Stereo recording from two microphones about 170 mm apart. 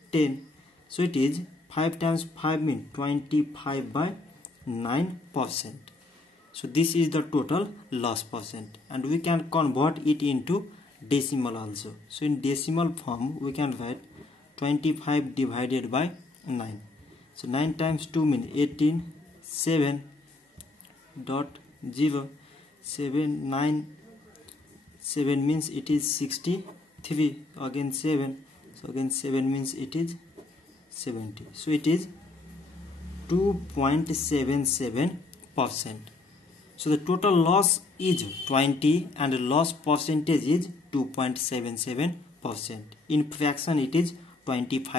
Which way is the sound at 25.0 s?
35° left (ahead or behind).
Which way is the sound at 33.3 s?
35° left (ahead or behind).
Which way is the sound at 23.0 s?
35° left (ahead or behind).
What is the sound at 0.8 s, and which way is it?
Speech, 30° left (ahead or behind).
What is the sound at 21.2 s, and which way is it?
Speech, 30° left (ahead or behind).